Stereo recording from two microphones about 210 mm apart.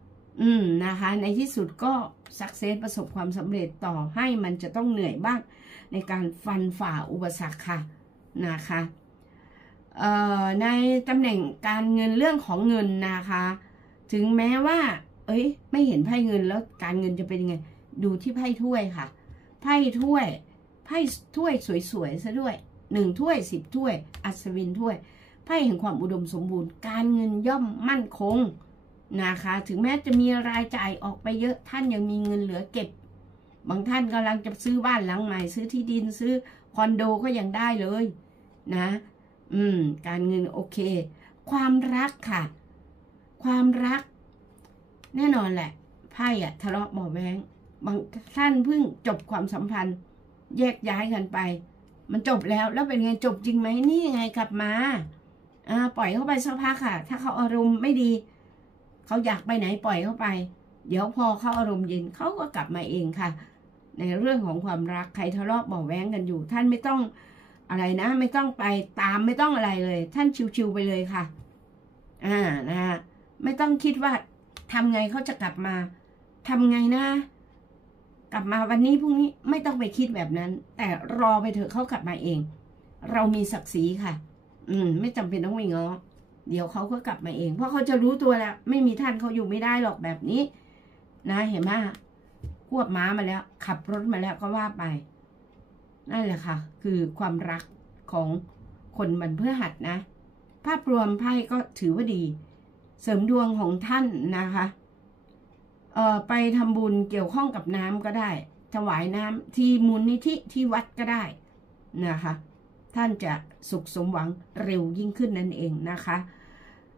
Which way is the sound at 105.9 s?
5° left (ahead or behind).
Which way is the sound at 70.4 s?
5° left (ahead or behind).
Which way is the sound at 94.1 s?
10° left (ahead or behind).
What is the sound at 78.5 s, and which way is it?
Speech, 5° left (ahead or behind).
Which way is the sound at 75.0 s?
10° left (ahead or behind).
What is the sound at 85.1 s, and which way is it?
Speech, centre (ahead or behind).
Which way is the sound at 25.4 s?
5° left (ahead or behind).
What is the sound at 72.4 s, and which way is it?
A woman's voice, 5° left (ahead or behind).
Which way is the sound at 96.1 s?
10° left (ahead or behind).